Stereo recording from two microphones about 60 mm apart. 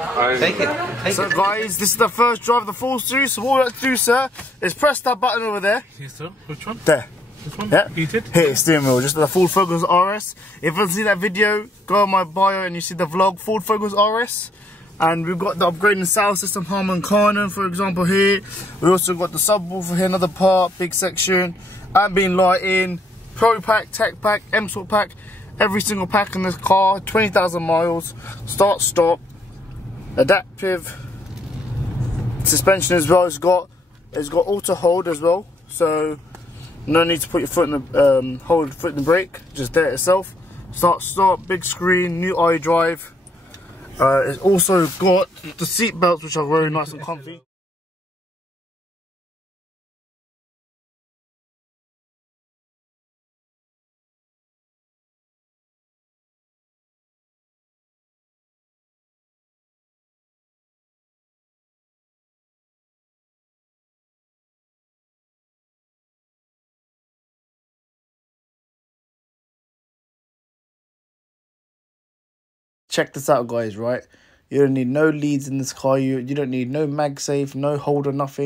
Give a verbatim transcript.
Take it. Take so it. guys, this is the first drive of the full series. So what we like to do, sir, is press that button over there. Yes, sir. Which one? There. This one? Yeah. Heated. Hit steering wheel. Just the Ford Focus R S. If you haven't seen that video, go on my bio and you see the vlog Ford Focus R S. And we've got the upgrading sound system, Harman Kardon, for example, here. We also got the subwoofer here, another part, big section. Ambient lighting, Pro Pack, Tech Pack, M S O T pack. Every single pack in this car, twenty thousand miles. Start, stop. Adaptive suspension as well. It's got it's got auto hold as well, so no need to put your foot in the um, hold your foot in the brake, just there itself. Start, stop, big screen, new iDrive. Uh, it's also got the seat belts, which are very nice and comfy. Check this out, guys, right? You don't need no leads in this car. You, you don't need no MagSafe, no holder, nothing.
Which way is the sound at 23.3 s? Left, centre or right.
Left.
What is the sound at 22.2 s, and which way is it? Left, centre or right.
Speech, left.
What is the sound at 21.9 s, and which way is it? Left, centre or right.
Speech, left.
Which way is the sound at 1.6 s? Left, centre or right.
Left.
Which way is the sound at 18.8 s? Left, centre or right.
Left.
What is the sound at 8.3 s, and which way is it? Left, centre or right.
Speech, left.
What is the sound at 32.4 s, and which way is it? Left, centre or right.
Speech, left.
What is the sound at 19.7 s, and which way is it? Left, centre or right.
Speech, left.